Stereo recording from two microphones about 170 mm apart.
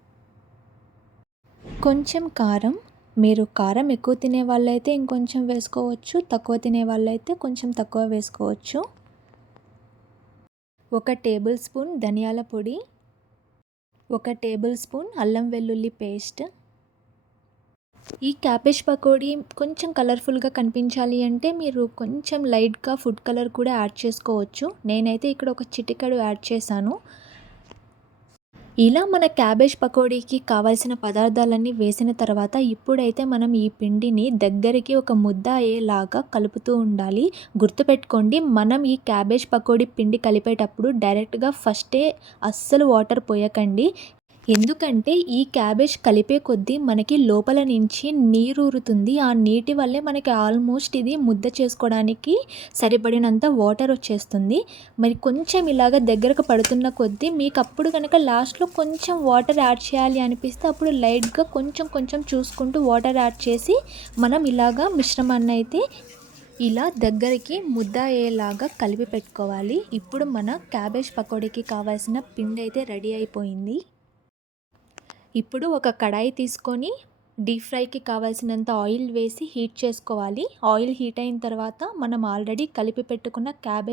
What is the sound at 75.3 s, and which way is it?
A woman's voice, 45° right (ahead or behind).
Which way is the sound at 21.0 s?
45° right (ahead or behind).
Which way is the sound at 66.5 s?
50° right (ahead or behind).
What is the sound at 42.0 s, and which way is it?
A woman's voice, 35° right (ahead or behind).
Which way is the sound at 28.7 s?
45° right (ahead or behind).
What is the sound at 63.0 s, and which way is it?
A woman's voice, 40° right (ahead or behind).